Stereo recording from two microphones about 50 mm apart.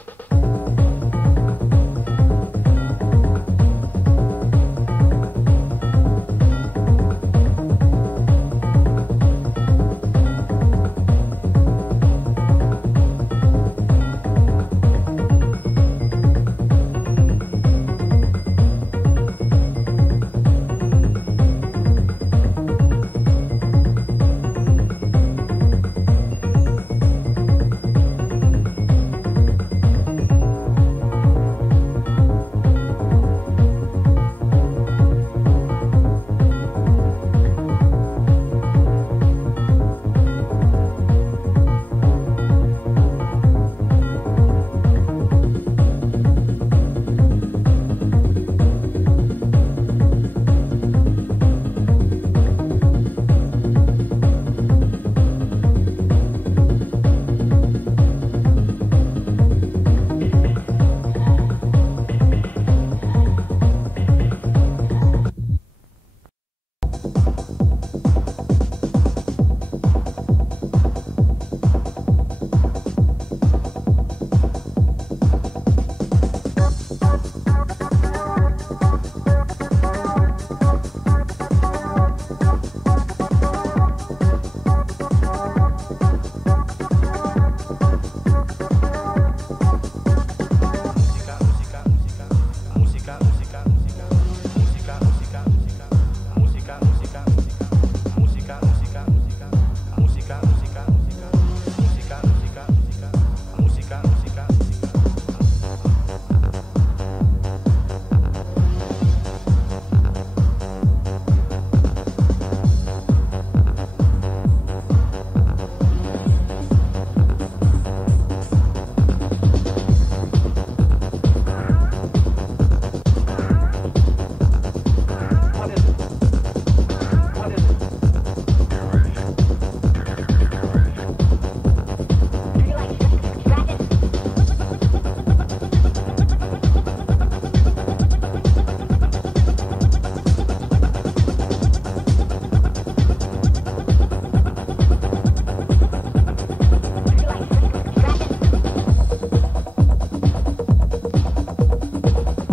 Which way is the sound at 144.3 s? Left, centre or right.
Left.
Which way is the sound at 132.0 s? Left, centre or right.
Left.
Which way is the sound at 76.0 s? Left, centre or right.
Centre.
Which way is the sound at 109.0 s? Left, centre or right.
Centre.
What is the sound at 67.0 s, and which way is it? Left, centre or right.
Music, centre.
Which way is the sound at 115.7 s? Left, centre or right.
Left.